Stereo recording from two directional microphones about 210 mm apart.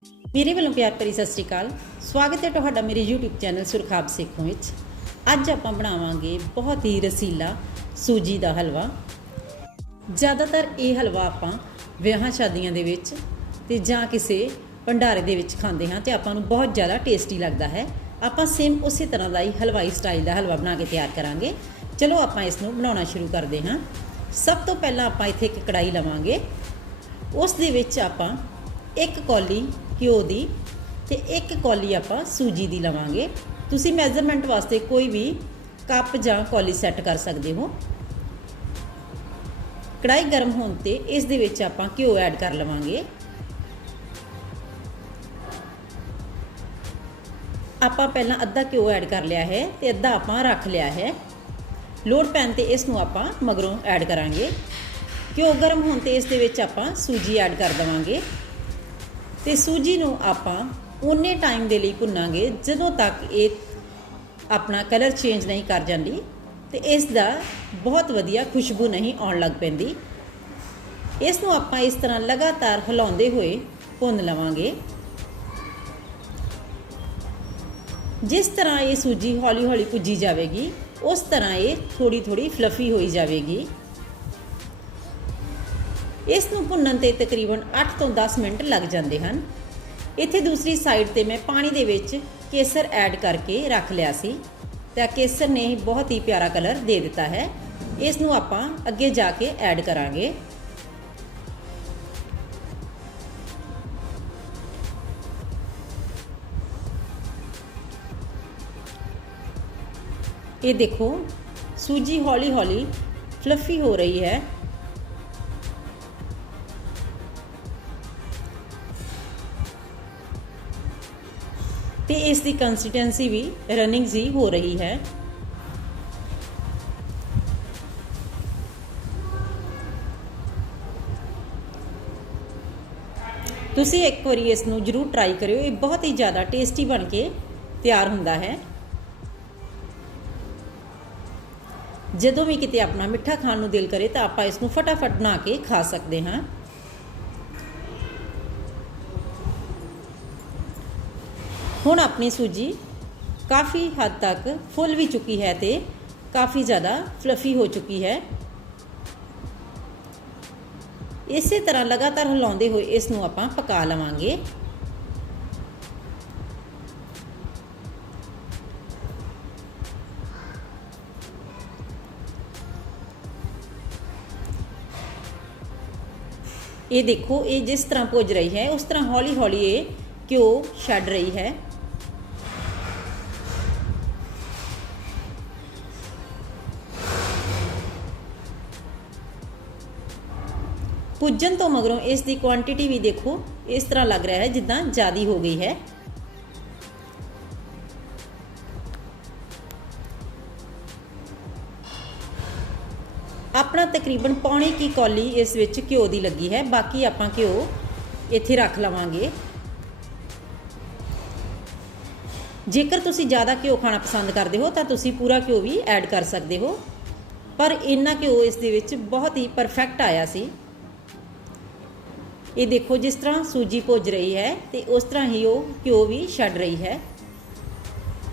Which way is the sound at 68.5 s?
35° right (ahead or behind).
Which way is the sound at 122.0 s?
35° right (ahead or behind).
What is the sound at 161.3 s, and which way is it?
A woman's voice, 35° right (ahead or behind).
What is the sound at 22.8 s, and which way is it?
A woman's voice, 35° right (ahead or behind).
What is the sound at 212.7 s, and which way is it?
A woman's voice, 35° right (ahead or behind).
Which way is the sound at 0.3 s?
35° right (ahead or behind).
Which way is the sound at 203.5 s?
35° right (ahead or behind).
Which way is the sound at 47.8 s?
35° right (ahead or behind).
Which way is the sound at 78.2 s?
35° right (ahead or behind).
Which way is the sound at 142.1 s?
35° right (ahead or behind).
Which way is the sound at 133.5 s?
30° right (ahead or behind).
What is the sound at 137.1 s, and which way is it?
A woman's voice, 35° right (ahead or behind).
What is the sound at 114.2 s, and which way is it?
A woman's voice, 35° right (ahead or behind).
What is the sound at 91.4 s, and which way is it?
A woman's voice, 35° right (ahead or behind).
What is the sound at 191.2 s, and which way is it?
A woman's voice, 35° right (ahead or behind).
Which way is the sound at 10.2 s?
40° right (ahead or behind).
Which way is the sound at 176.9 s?
30° right (ahead or behind).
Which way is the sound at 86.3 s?
35° right (ahead or behind).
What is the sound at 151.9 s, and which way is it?
A woman's voice, 30° right (ahead or behind).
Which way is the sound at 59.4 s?
35° right (ahead or behind).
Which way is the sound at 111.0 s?
30° right (ahead or behind).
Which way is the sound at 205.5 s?
35° right (ahead or behind).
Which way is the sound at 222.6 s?
35° right (ahead or behind).